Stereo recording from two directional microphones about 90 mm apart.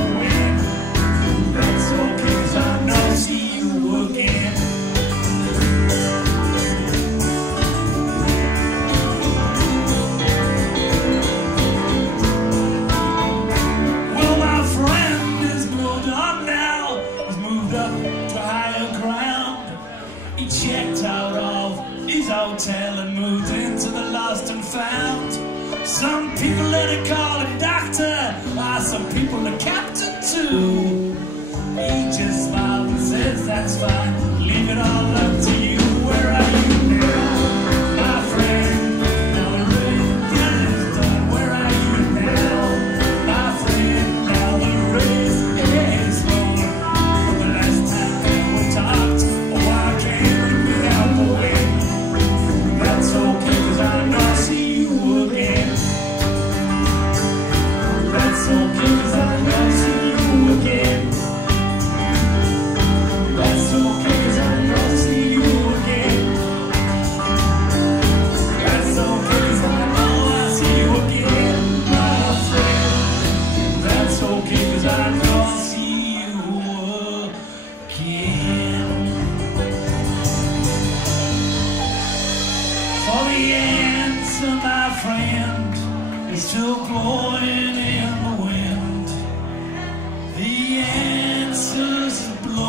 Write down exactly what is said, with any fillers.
That's okay, 'cause I know see you again. Well, my friend is moved up now. He's moved up to higher ground. He checked out of his hotel and moved into the lost and found. Some people let it call him doctor, ah, some people a captain too. He just smiles and says that's fine, leave it all up to you. Where are you now, my friend? Now the race is done. Where are you now, my friend? Now the race is won. For the last time that we talked, oh, I can't remember out the way. That's okay, 'cause I know I'll see you again. That's okay, 'cause I know I'll see you again. That's okay, 'cause I know I'll see you again. That's okay, 'cause I know I'll see you again, my friend. That's okay, 'cause I know I'll see you again. For the answer, my friend, is still blowing in the wind. The answer's blowing.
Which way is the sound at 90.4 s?
35° left (ahead or behind).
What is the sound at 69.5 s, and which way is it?
Music, 30° left (ahead or behind).